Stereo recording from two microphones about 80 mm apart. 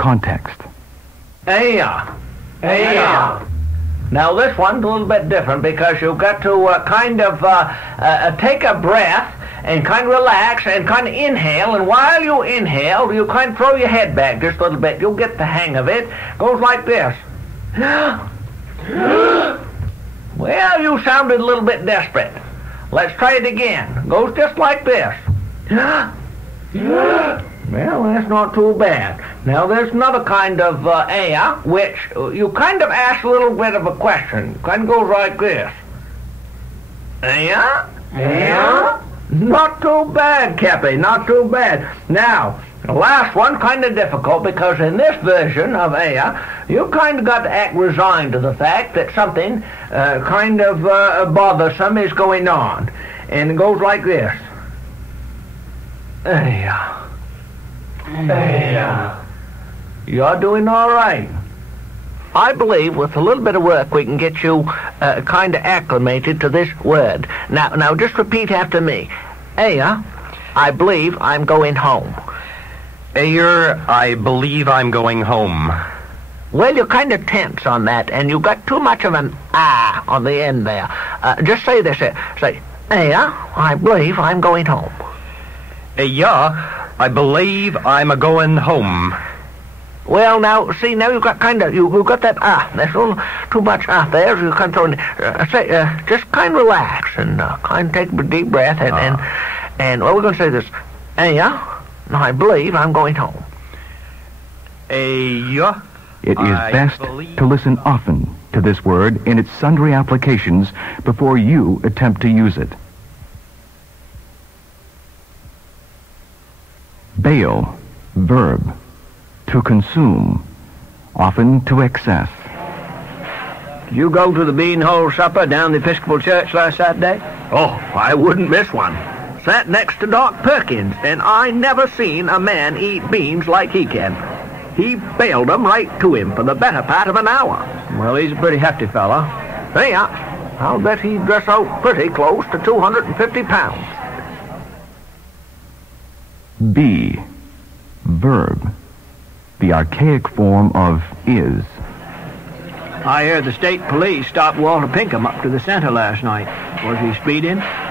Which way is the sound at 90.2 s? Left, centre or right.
Right.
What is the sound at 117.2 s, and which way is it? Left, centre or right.
A man's voice, right.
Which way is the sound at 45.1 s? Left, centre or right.
Right.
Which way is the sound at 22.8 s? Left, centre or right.
Right.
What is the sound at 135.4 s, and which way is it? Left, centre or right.
A man's voice, right.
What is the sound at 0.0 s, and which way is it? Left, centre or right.
A man's voice, right.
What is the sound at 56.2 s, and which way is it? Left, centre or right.
A man's voice, right.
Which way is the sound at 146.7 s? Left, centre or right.
Right.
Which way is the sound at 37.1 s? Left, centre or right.
Right.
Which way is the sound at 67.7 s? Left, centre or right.
Right.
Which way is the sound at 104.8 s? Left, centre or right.
Right.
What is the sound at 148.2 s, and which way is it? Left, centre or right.
A man's voice, right.